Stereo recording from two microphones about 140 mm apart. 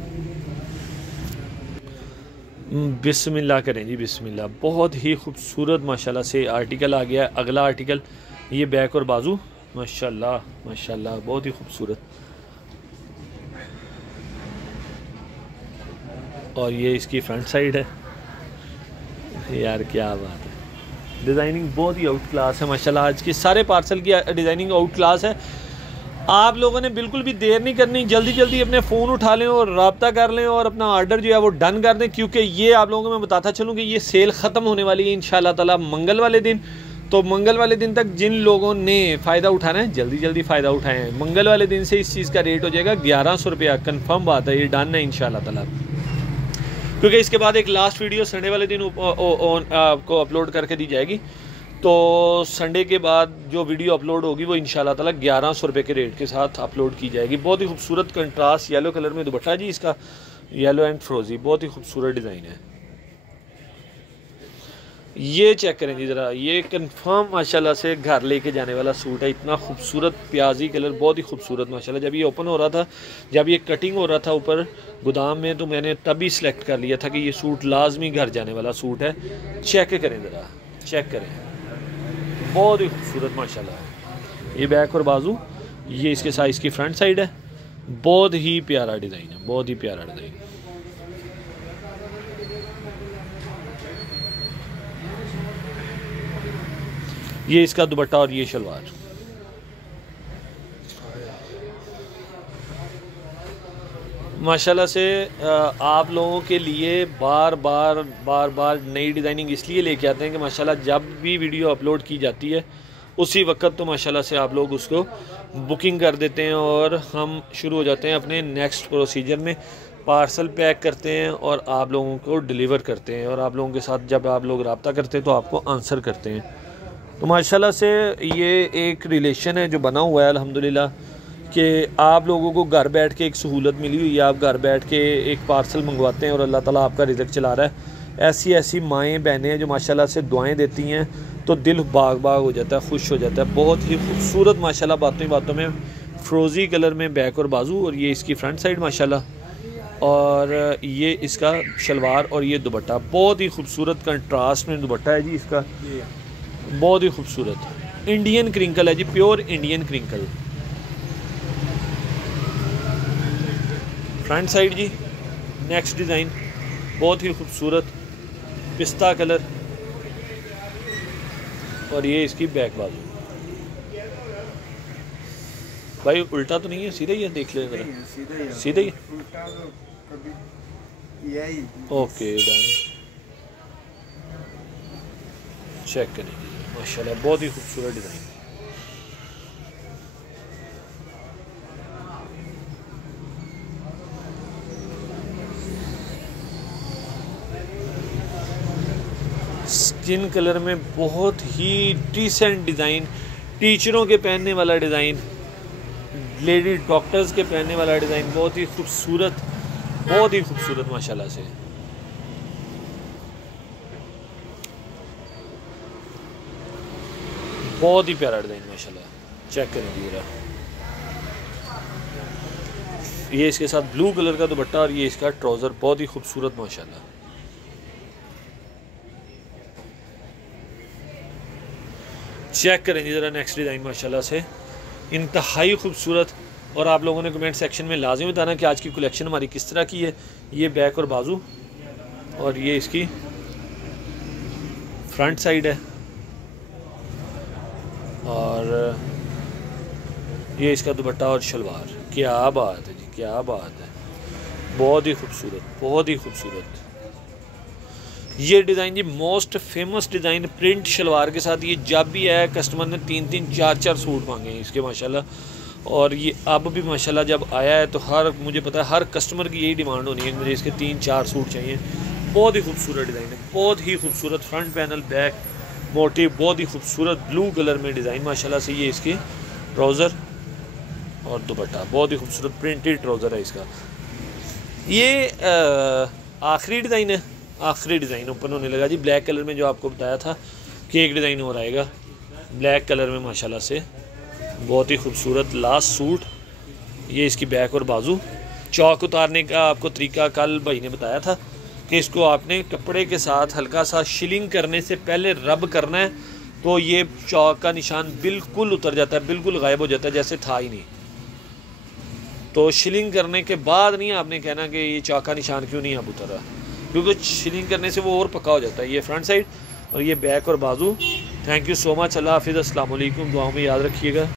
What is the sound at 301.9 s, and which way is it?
Speech, centre (ahead or behind).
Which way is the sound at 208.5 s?
10° right (ahead or behind).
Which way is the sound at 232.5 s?
5° right (ahead or behind).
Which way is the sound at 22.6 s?
10° left (ahead or behind).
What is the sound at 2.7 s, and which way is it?
A man's voice, 5° left (ahead or behind).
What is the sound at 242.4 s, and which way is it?
Speech, 10° right (ahead or behind).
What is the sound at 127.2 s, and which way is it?
Speech, 15° left (ahead or behind).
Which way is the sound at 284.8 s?
5° right (ahead or behind).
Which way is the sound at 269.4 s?
10° right (ahead or behind).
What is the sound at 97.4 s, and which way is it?
Speech, centre (ahead or behind).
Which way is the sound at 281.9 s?
5° right (ahead or behind).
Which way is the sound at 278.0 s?
Centre (ahead or behind).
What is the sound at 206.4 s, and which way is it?
Speech, centre (ahead or behind).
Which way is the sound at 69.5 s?
5° left (ahead or behind).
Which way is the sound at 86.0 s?
5° left (ahead or behind).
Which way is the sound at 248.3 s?
5° right (ahead or behind).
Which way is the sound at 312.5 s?
15° left (ahead or behind).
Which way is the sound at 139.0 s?
20° left (ahead or behind).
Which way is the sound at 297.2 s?
5° left (ahead or behind).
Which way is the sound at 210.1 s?
Centre (ahead or behind).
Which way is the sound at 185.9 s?
5° right (ahead or behind).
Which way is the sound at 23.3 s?
5° right (ahead or behind).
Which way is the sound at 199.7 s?
5° left (ahead or behind).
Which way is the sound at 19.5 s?
Centre (ahead or behind).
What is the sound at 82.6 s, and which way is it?
Speech, 5° right (ahead or behind).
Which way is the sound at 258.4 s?
Centre (ahead or behind).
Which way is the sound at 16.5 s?
5° left (ahead or behind).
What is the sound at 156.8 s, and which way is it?
Speech, centre (ahead or behind).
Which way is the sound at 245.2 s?
Centre (ahead or behind).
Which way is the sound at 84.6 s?
5° right (ahead or behind).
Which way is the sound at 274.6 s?
Centre (ahead or behind).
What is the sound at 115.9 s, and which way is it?
Speech, centre (ahead or behind).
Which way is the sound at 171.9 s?
5° right (ahead or behind).